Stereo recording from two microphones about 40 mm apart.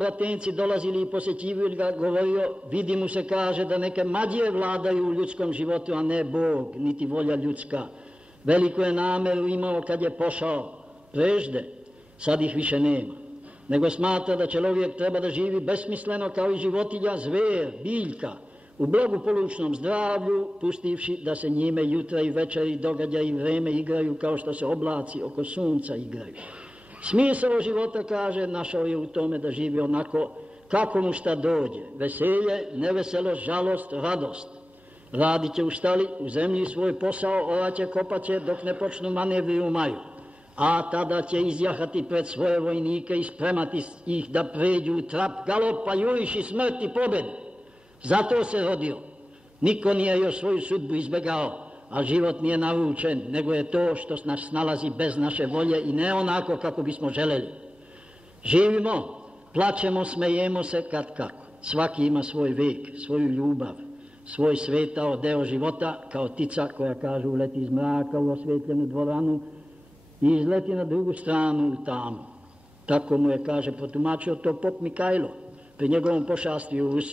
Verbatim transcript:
Atenci dolazili i posjećivali ga, govorio, vidi mu se, kaže, da neke mađije vladaju u ljudskom životu, a ne Bog, niti volja ljudska. Veliku je nameru imao kad je pošao prežde, sad ih više nema. Nego smatra da čovjek treba da živi besmisleno kao i životinja, zver, biljka, u blagopolučnom zdravlju, pustivši da se njime jutra i večeri događa i vreme igraju kao što se oblaci oko sunca igraju. Smisao života, kaže, našao je u tome da živi onako kako mu šta dođe. Veselje, neveselost, žalost, radost. Radit će u štali, u zemlji svoj posao, oraće, kopaće dok ne počnu manevri u maju. A tada će izjahati pred svoje vojnike i spremati ih da pređu u trap, galop, pa juriši smrt i pobedu. Zato se rodio. Niko nije još svoju sudbu izbjegao, a život nije naručen, nego je to što nas nalazi bez naše volje i ne onako kako bismo želeli. Živimo, plačemo, smejemo se kad kako. Svaki ima svoj vek, svoju ljubav, svoj svetao deo života, kao tica koja, kaže, uleti iz mraka u osvetljenu dvoranu i izleti na drugu stranu u tamu. Tako mu je, kaže, potumačio to pop Mikajlo pri njegovom pošastvu u Rusiji.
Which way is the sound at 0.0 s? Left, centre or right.
Right.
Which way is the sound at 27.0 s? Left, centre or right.
Right.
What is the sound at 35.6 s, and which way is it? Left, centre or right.
A man's voice, right.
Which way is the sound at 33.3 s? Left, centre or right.
Right.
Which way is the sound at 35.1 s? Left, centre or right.
Right.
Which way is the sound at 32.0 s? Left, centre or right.
Right.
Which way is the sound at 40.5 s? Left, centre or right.
Right.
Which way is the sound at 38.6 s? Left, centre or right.
Right.